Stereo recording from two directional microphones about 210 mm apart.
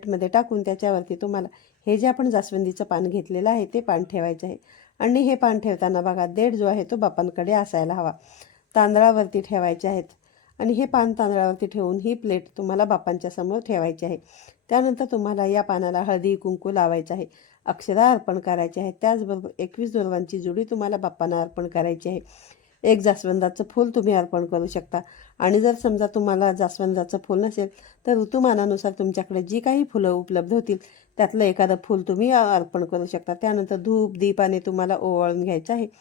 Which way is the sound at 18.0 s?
35° left (ahead or behind).